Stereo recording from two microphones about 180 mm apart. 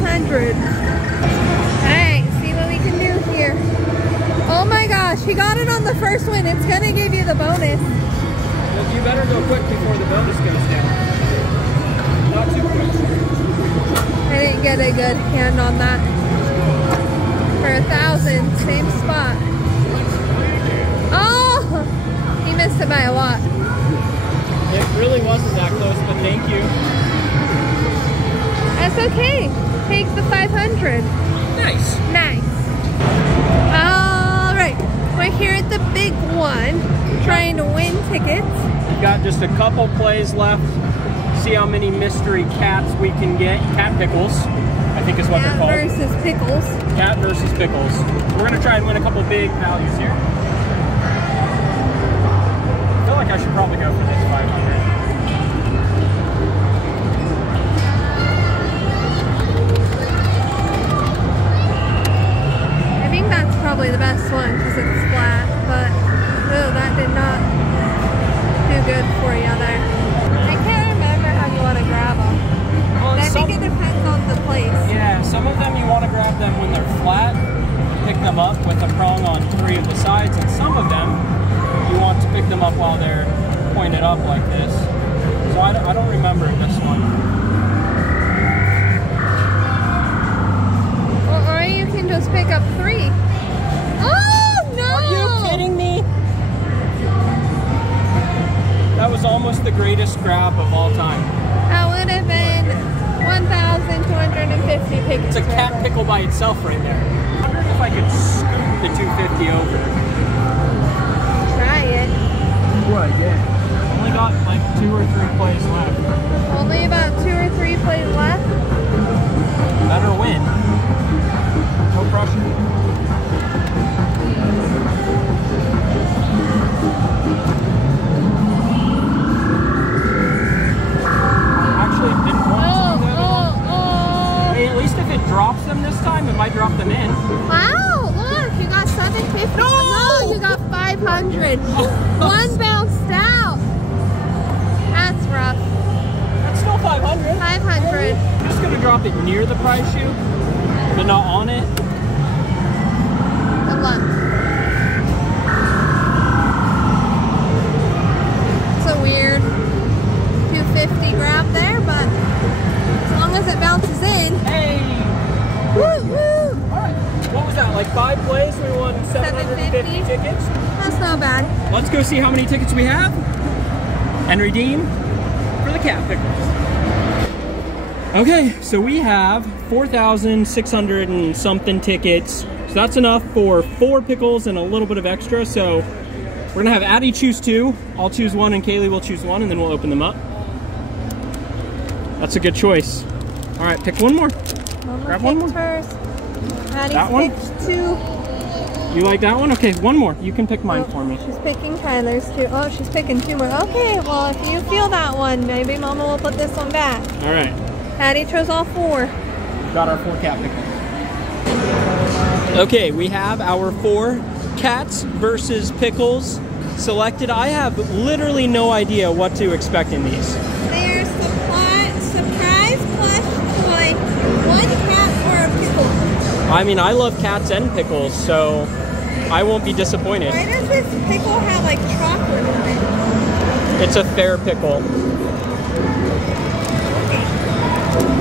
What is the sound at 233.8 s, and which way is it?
Speech, 5° right (ahead or behind).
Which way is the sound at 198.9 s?
55° right (ahead or behind).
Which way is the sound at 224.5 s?
90° right.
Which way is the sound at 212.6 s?
5° left (ahead or behind).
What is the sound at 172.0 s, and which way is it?
Speech, 80° right.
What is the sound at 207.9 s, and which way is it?
Speech, 10° left (ahead or behind).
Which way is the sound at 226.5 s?
5° left (ahead or behind).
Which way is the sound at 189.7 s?
45° right (ahead or behind).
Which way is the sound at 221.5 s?
85° right.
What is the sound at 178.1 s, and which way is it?
Speech, 80° right.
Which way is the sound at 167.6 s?
15° right (ahead or behind).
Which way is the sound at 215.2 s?
5° left (ahead or behind).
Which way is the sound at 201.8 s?
20° left (ahead or behind).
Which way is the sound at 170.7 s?
20° left (ahead or behind).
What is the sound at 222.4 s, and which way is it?
Vehicle, 90° right.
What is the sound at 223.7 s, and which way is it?
Music, 90° right.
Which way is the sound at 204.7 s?
5° left (ahead or behind).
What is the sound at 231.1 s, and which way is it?
Speech, 80° right.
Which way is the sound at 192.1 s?
45° right (ahead or behind).